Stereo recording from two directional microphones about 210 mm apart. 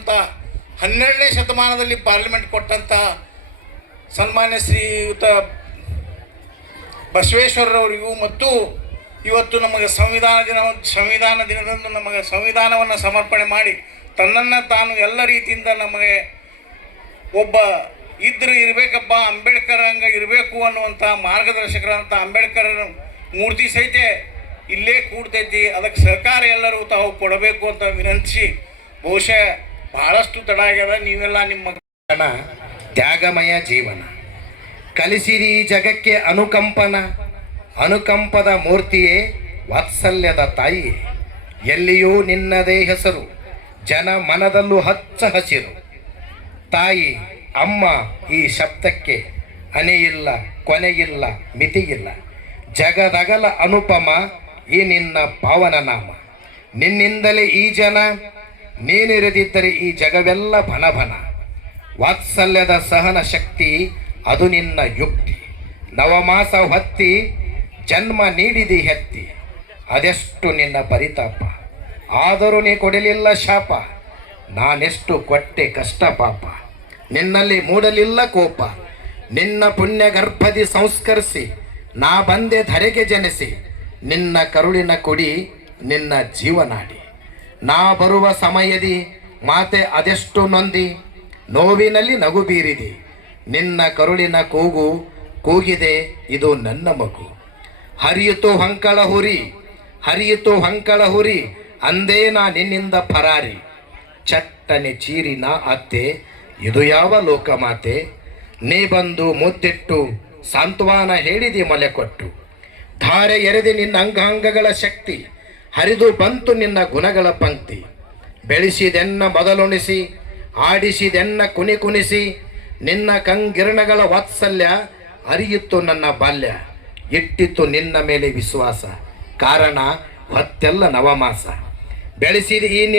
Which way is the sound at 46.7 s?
55° right (ahead or behind).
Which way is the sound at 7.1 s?
35° right (ahead or behind).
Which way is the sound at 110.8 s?
55° right (ahead or behind).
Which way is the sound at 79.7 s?
30° right (ahead or behind).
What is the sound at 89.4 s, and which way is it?
Speech, 55° right (ahead or behind).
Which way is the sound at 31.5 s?
55° right (ahead or behind).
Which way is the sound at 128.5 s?
45° right (ahead or behind).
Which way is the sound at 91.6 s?
55° right (ahead or behind).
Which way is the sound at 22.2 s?
55° right (ahead or behind).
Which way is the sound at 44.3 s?
55° right (ahead or behind).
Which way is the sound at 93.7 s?
55° right (ahead or behind).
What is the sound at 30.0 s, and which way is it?
Speech, 40° right (ahead or behind).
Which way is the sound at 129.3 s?
60° right (ahead or behind).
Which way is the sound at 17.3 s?
55° right (ahead or behind).